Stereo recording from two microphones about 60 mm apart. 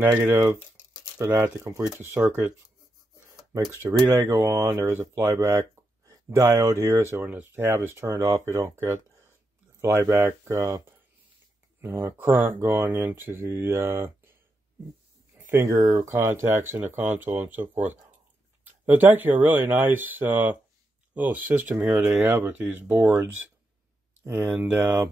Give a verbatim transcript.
negative for that to complete the circuit. Makes the relay go on. There is a flyback diode here, so when the tab is turned off, we don't get flyback uh, uh, current going into the uh, finger contacts in the console and so forth. So it's actually a really nice uh, little system here they have with these boards. And uh,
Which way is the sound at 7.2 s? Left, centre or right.
Right.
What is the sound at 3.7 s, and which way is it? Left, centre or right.
Speech, right.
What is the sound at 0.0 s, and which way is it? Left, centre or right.
Speech, right.